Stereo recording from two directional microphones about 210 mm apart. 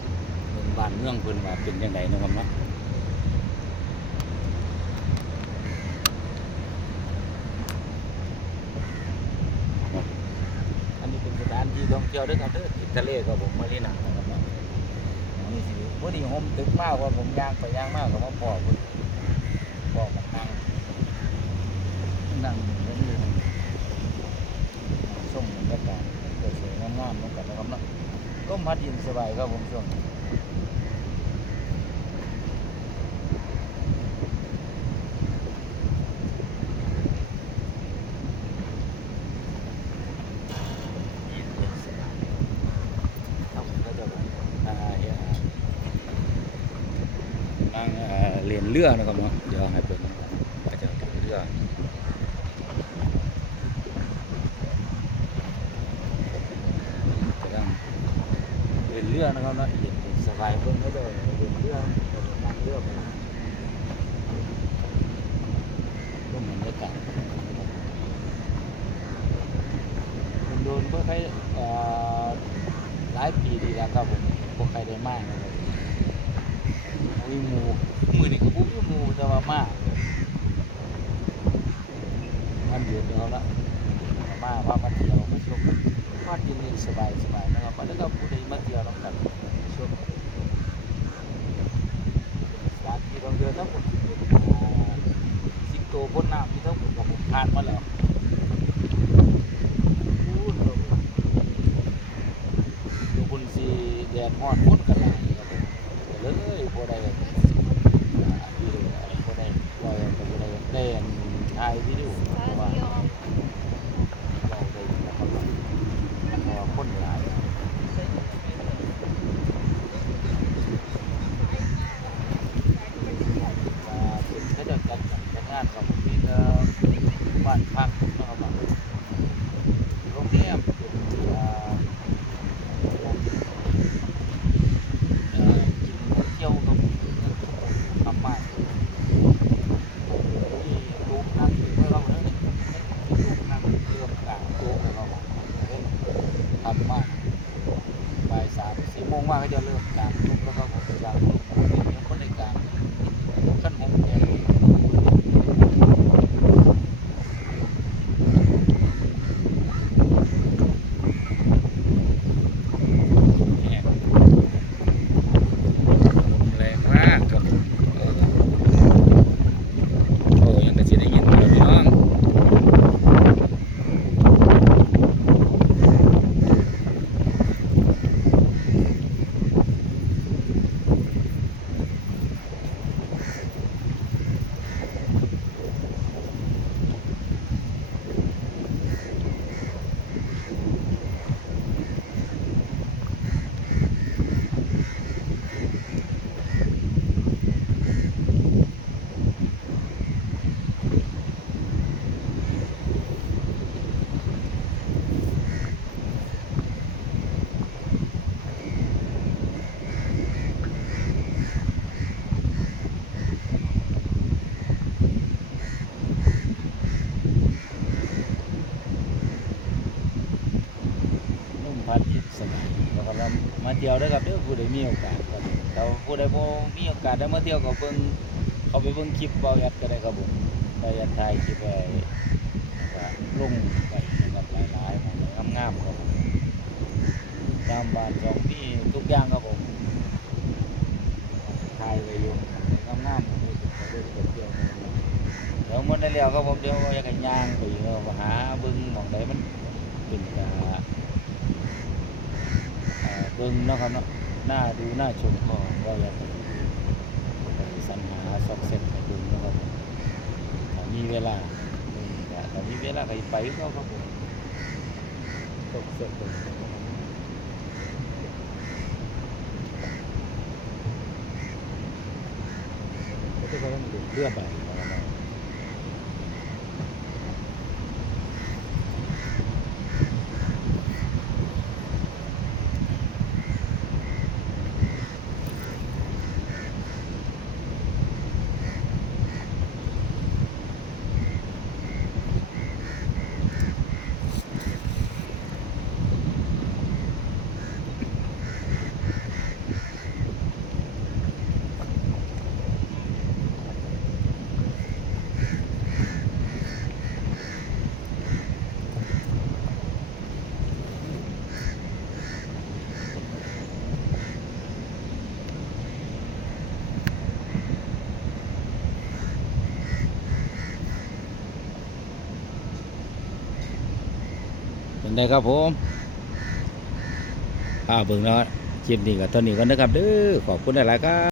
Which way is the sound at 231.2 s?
35° left (ahead or behind).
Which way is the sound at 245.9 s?
35° left (ahead or behind).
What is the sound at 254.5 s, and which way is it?
Speech, 35° left (ahead or behind).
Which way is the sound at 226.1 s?
35° left (ahead or behind).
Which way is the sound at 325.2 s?
30° left (ahead or behind).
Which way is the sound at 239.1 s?
35° left (ahead or behind).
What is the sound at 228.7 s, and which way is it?
Speech, 35° left (ahead or behind).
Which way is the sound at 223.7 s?
35° left (ahead or behind).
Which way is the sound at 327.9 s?
35° left (ahead or behind).